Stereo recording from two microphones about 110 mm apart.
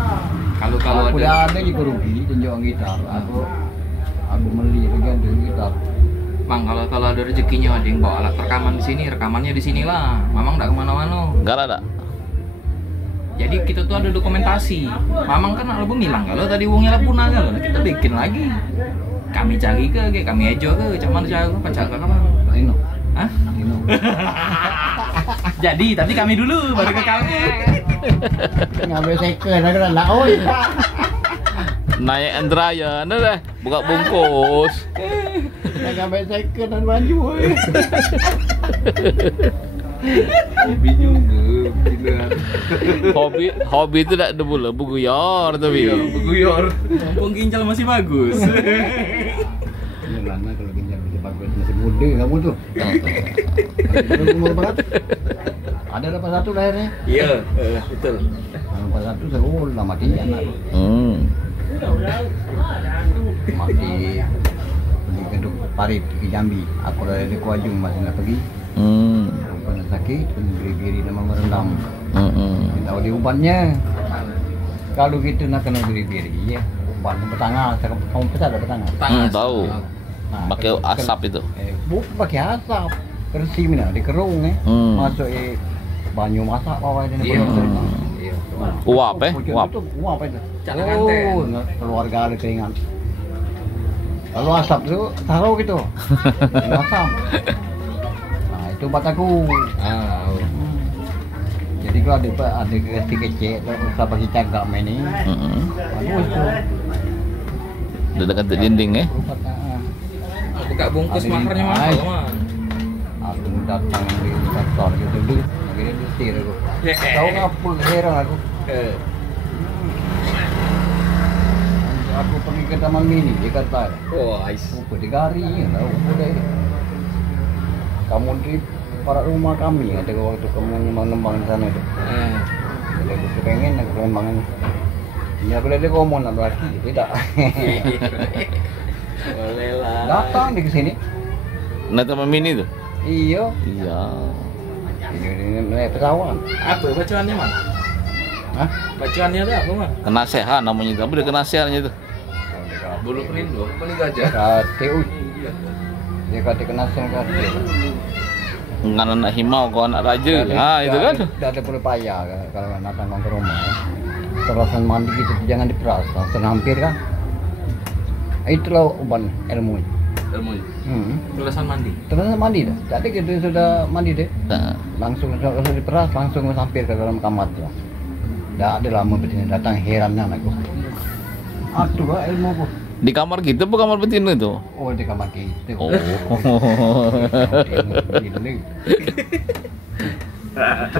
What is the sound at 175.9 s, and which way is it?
A man's voice, 20° right (ahead or behind).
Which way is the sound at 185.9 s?
20° left (ahead or behind).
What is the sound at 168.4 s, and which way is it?
A man's voice, 20° right (ahead or behind).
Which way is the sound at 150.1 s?
5° left (ahead or behind).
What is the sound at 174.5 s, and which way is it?
Speech, 5° right (ahead or behind).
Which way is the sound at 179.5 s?
20° right (ahead or behind).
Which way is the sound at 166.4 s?
20° right (ahead or behind).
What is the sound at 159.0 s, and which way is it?
A man's voice, 5° left (ahead or behind).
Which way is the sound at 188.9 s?
10° left (ahead or behind).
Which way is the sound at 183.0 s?
5° right (ahead or behind).